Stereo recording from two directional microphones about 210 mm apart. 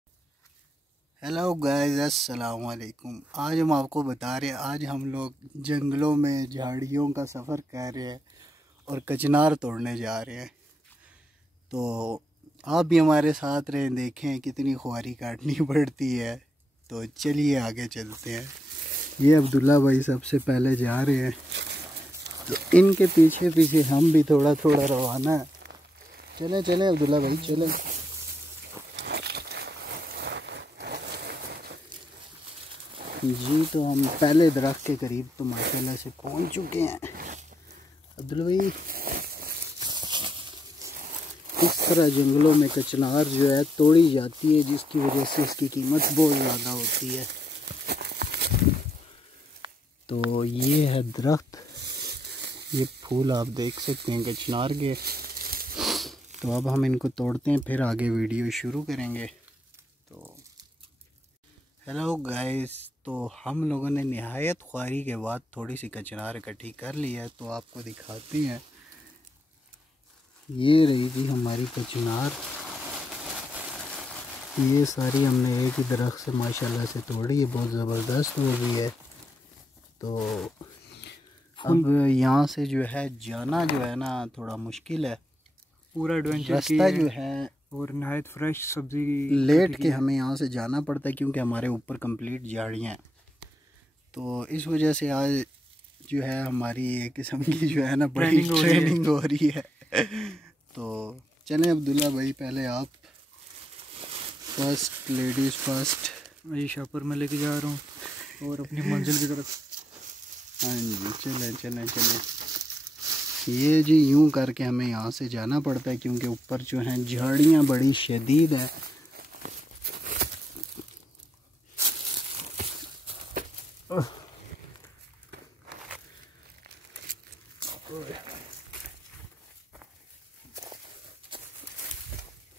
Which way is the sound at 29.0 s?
55° right (ahead or behind).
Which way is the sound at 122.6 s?
35° right (ahead or behind).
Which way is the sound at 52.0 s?
50° right (ahead or behind).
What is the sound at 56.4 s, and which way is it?
Speech, centre (ahead or behind).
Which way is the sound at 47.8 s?
50° right (ahead or behind).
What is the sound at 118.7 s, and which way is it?
Crumpling, 45° right (ahead or behind).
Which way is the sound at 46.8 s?
55° right (ahead or behind).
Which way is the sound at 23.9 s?
30° left (ahead or behind).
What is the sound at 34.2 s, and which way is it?
Speech, 20° left (ahead or behind).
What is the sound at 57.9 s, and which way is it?
Speech, 5° right (ahead or behind).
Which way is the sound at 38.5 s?
45° right (ahead or behind).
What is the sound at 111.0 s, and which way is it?
Speech, 20° right (ahead or behind).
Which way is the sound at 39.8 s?
20° right (ahead or behind).